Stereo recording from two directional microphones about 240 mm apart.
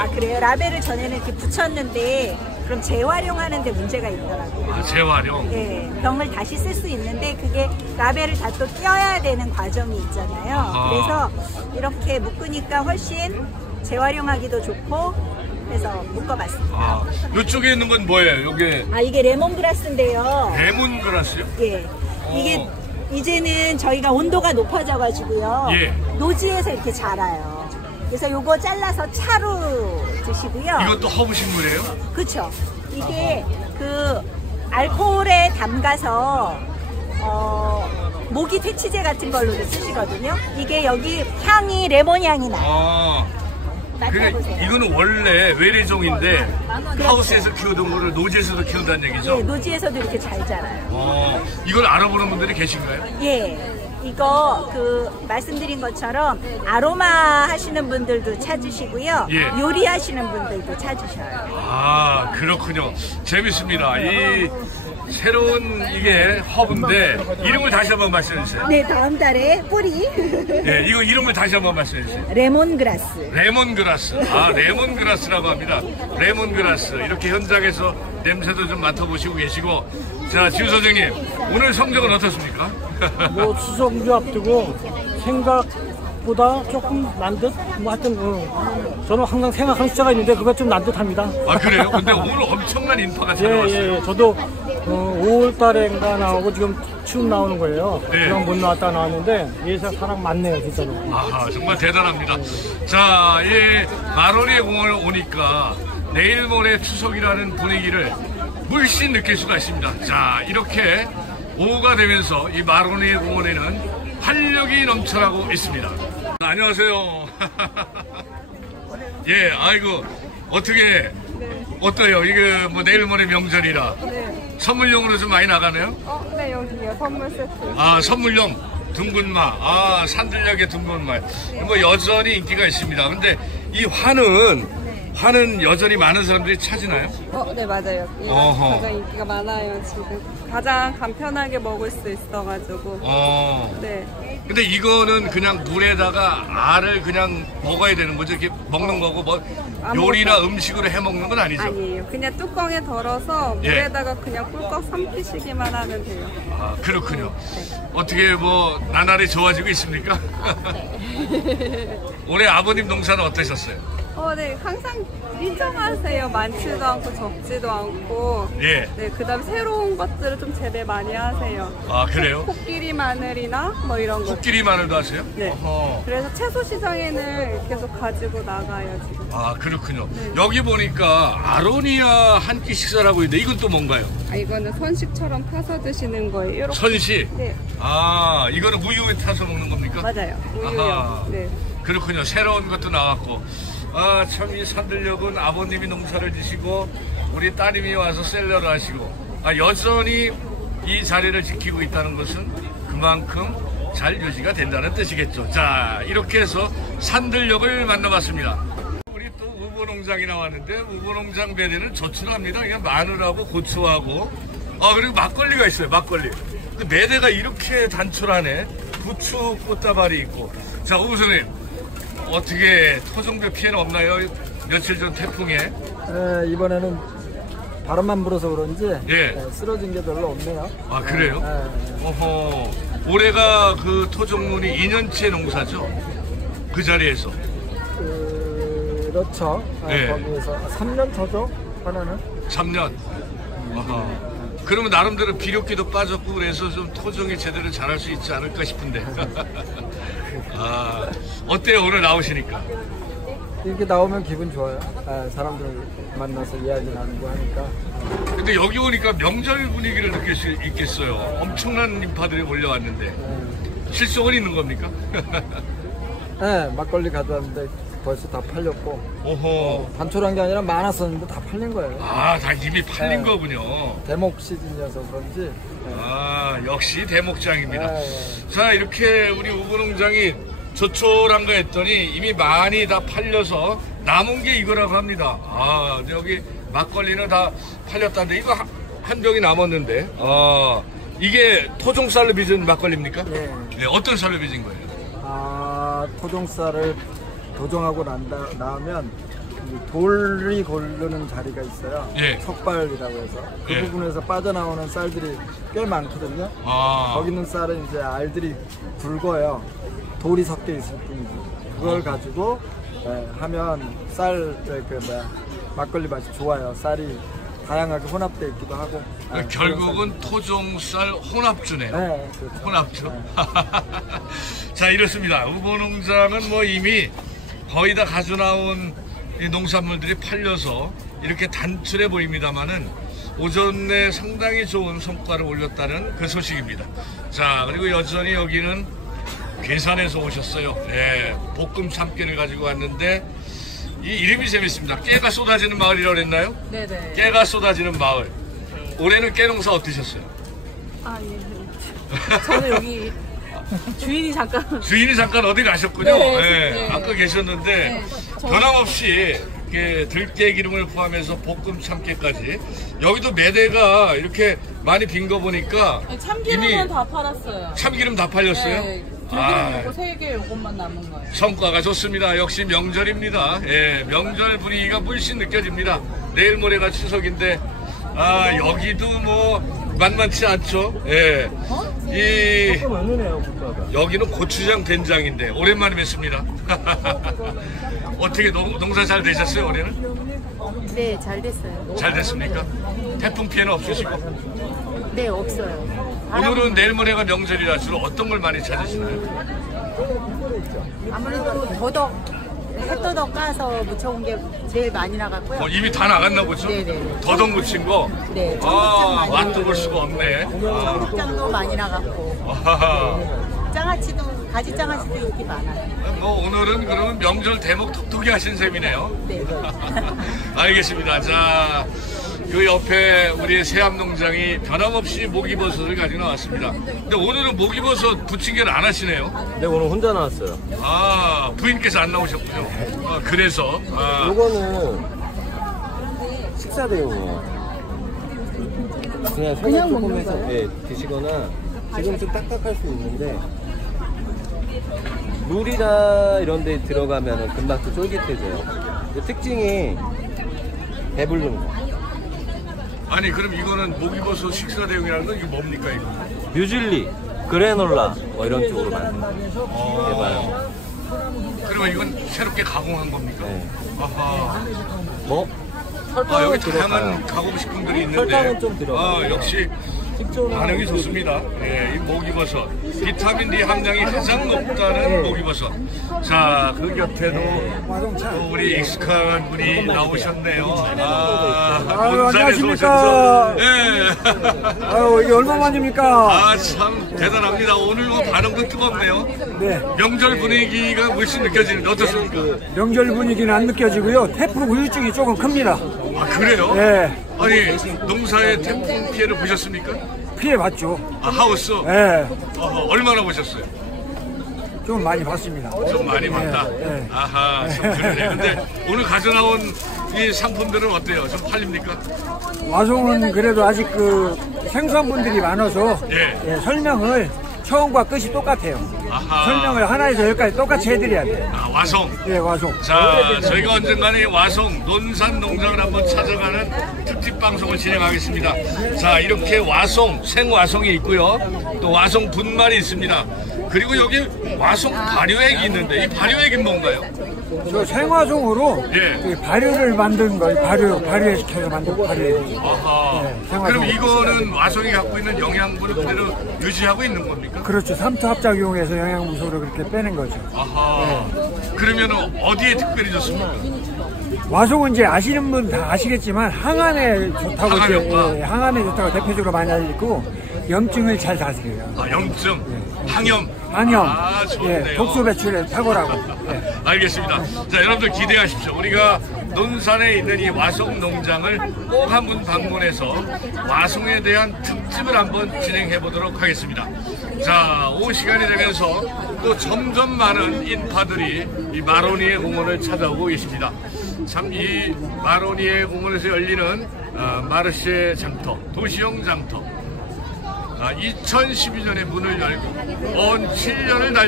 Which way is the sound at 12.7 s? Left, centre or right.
Centre.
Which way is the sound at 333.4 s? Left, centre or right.
Centre.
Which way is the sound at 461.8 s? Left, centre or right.
Centre.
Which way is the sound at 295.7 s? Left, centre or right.
Centre.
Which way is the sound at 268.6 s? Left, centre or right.
Centre.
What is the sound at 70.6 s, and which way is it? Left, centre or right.
A man's voice, centre.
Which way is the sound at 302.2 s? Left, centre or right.
Centre.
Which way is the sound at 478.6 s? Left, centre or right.
Centre.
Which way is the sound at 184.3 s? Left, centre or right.
Right.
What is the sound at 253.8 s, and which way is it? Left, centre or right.
A man's voice, centre.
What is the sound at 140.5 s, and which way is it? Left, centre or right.
A man's voice, centre.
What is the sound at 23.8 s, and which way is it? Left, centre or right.
Speech, right.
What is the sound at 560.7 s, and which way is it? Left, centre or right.
A man's voice, centre.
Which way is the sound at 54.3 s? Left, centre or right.
Centre.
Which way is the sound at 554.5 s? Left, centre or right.
Centre.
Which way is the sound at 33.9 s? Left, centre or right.
Centre.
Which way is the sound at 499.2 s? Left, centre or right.
Centre.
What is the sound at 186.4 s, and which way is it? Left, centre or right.
Speech, centre.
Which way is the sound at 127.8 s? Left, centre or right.
Centre.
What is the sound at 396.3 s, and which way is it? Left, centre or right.
A man's voice, centre.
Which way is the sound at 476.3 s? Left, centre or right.
Centre.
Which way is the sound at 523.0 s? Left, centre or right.
Centre.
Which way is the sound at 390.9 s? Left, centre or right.
Centre.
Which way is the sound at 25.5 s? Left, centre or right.
Centre.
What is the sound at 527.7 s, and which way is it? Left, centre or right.
Speech, centre.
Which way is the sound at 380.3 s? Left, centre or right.
Centre.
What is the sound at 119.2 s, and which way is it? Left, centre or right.
A man's voice, centre.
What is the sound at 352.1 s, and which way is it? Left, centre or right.
A man's voice, centre.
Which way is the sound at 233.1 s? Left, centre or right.
Centre.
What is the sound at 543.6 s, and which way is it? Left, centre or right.
Speech, centre.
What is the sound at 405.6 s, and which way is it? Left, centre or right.
A man's voice, centre.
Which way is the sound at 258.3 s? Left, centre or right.
Centre.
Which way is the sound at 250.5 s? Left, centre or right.
Centre.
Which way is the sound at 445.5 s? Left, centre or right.
Centre.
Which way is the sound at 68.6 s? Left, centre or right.
Right.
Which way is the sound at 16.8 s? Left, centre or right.
Centre.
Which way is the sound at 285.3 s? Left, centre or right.
Centre.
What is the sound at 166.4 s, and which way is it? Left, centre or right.
Speech, centre.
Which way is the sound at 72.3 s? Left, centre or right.
Right.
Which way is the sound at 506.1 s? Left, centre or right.
Centre.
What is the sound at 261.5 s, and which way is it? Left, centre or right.
A man's voice, centre.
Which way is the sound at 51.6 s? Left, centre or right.
Centre.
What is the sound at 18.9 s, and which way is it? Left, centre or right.
A woman's voice, right.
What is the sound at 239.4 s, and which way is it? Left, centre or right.
A man's voice, centre.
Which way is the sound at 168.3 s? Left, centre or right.
Centre.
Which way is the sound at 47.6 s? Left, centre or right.
Centre.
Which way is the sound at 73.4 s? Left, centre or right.
Centre.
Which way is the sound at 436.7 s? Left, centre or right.
Centre.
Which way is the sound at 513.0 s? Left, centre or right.
Centre.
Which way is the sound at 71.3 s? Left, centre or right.
Centre.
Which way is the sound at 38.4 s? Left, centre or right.
Centre.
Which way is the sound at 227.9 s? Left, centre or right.
Centre.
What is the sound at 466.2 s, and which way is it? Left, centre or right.
A man's voice, centre.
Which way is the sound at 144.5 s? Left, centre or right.
Centre.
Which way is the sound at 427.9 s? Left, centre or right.
Centre.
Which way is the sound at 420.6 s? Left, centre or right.
Centre.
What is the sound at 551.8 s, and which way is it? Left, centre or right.
Speech, centre.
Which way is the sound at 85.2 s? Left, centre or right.
Centre.